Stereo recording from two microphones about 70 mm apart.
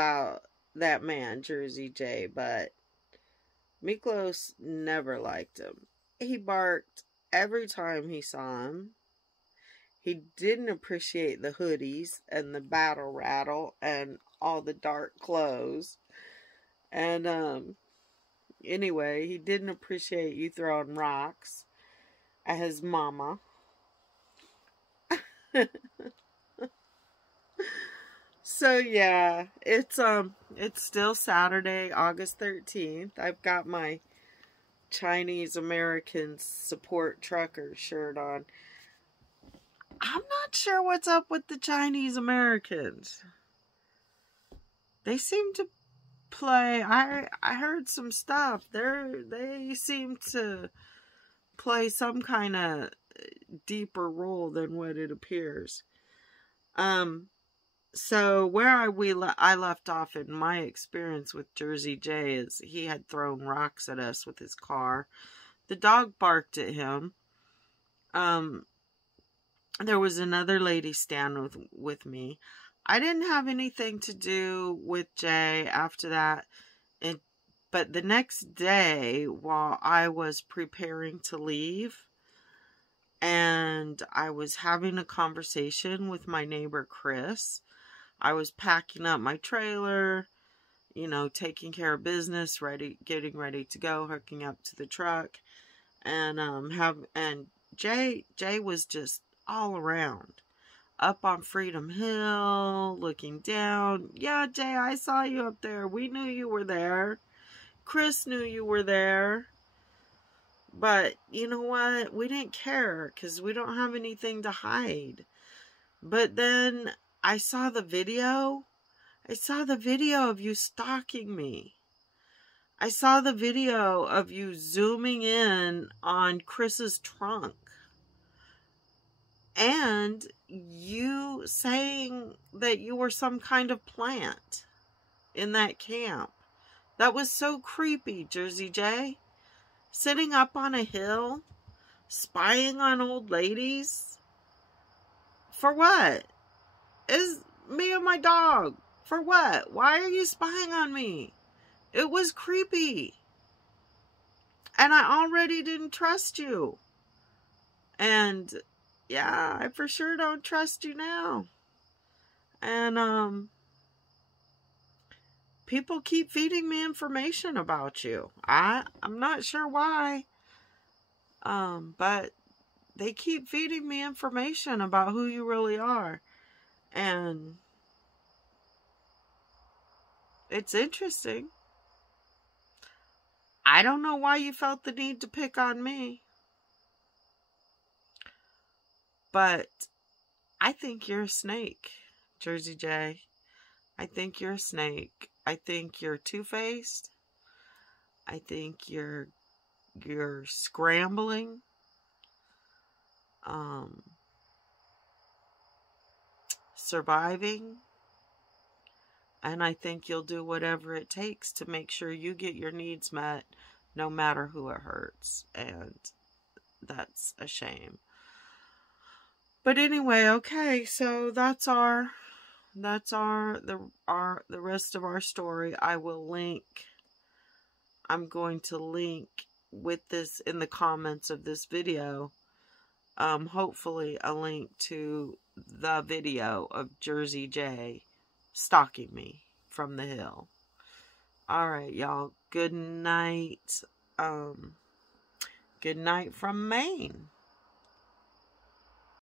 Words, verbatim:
about that man, Jersey J, but Miklos never liked him. He barked every time he saw him. He didn't appreciate the hoodies and the battle rattle and all the dark clothes. And, um, anyway, he didn't appreciate you throwing rocks at his mama. So, yeah, it's, um, it's still Saturday, August thirteenth. I've got my Chinese American Support Trucker shirt on. I'm not sure what's up with the Chinese Americans. They seem to play, I I heard some stuff. They're, they seem to play some kind of deeper role than what it appears. Um, so where I, we le I left off in my experience with Jersey J is he had thrown rocks at us with his car. The dog barked at him. Um, there was another lady standing with, with me. I didn't have anything to do with Jay after that. It, but the next day, while I was preparing to leave, and I was having a conversation with my neighbor, Chris, I was packing up my trailer, you know, taking care of business, ready, getting ready to go, hooking up to the truck, and, um, have, and Jay, Jay was just all around. Up on Freedom Hill, looking down. Yeah, Jay, I saw you up there. We knew you were there. Chris knew you were there. But, you know what? We didn't care because we don't have anything to hide. But then I saw the video. I saw the video of you stalking me. I saw the video of you zooming in on Chris's trunk. And you saying that you were some kind of plant in that camp. That was so creepy, Jersey J. Sitting up on a hill, spying on old ladies. For what? Is me and my dog. For what? Why are you spying on me? It was creepy. And I already didn't trust you. And yeah, I for sure don't trust you now. And, um, people keep feeding me information about you. I, I'm not sure why. Um, but they keep feeding me information about who you really are. And it's interesting. I don't know why you felt the need to pick on me. But I think you're a snake, Jersey J. I think you're a snake. I think you're two-faced. I think you're you're scrambling. Um, surviving. And I think you'll do whatever it takes to make sure you get your needs met, no matter who it hurts. And that's a shame. But anyway, okay, so that's our, that's our, the, our, the rest of our story. I will link, I'm going to link with this in the comments of this video, um, hopefully a link to the video of Jersey J stalking me from the hill. Alright, y'all, good night, um, good night from Maine.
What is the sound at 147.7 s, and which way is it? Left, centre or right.
Speech, centre.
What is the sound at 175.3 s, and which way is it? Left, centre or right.
Speech, centre.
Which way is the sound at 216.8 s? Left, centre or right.
Centre.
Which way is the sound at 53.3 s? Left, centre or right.
Left.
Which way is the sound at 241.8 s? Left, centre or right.
Left.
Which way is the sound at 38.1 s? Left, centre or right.
Centre.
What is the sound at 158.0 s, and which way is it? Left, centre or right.
Speech, left.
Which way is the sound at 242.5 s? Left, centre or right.
Centre.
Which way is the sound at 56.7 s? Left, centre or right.
Centre.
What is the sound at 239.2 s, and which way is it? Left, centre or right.
Speech, left.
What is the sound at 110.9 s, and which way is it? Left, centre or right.
Speech, left.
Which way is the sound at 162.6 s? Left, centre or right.
Left.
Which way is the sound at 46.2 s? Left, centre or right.
Left.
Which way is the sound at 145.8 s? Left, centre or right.
Centre.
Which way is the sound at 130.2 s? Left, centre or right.
Centre.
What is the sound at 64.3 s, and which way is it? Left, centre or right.
Speech, centre.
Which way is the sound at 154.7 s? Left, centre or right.
Left.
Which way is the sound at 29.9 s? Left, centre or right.
Left.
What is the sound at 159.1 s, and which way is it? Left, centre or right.
Speech, left.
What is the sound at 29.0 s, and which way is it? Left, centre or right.
A woman's voice, centre.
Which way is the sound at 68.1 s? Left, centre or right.
Left.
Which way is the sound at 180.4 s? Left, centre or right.
Left.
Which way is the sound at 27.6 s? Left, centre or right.
Left.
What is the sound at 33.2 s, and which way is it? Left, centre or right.
A woman's voice, centre.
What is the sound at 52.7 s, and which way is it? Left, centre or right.
Burping, centre.